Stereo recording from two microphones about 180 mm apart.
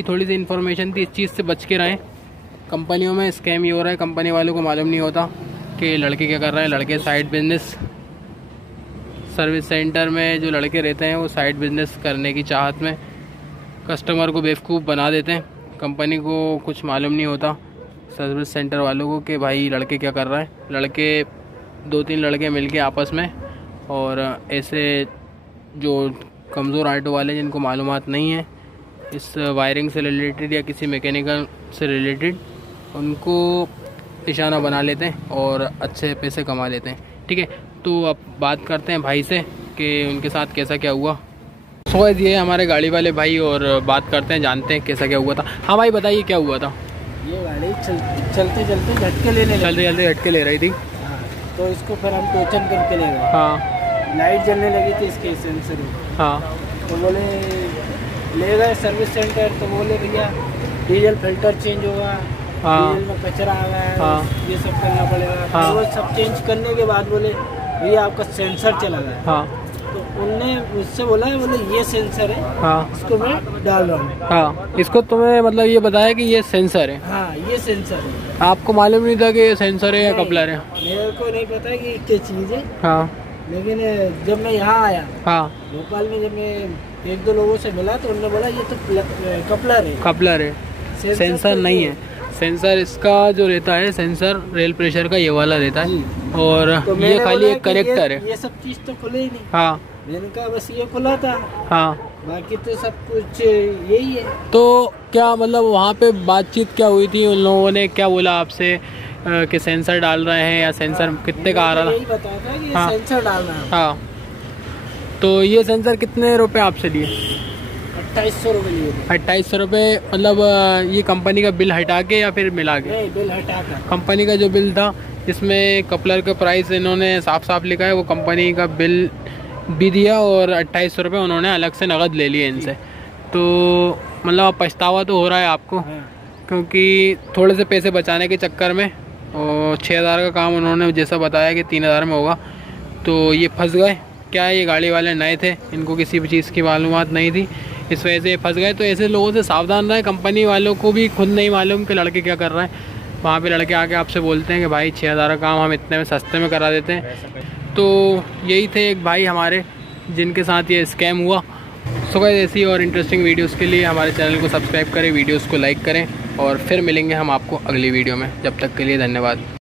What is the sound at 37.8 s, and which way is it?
Speech, 10° right (ahead or behind).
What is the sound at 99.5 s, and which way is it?
Speech, 5° left (ahead or behind).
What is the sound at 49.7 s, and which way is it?
Speech, 10° left (ahead or behind).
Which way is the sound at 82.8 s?
10° left (ahead or behind).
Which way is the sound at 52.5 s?
20° left (ahead or behind).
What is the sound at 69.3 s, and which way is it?
A man's voice, 5° left (ahead or behind).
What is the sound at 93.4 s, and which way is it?
Speech, 10° left (ahead or behind).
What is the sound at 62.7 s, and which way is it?
Speech, 5° left (ahead or behind).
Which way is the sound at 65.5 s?
5° left (ahead or behind).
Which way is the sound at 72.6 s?
10° left (ahead or behind).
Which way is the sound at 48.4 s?
20° left (ahead or behind).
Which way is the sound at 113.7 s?
5° left (ahead or behind).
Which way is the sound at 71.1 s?
30° left (ahead or behind).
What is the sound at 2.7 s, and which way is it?
Speech, 25° left (ahead or behind).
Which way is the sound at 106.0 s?
30° left (ahead or behind).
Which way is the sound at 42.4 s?
Centre (ahead or behind).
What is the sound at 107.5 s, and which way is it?
Speech, 10° left (ahead or behind).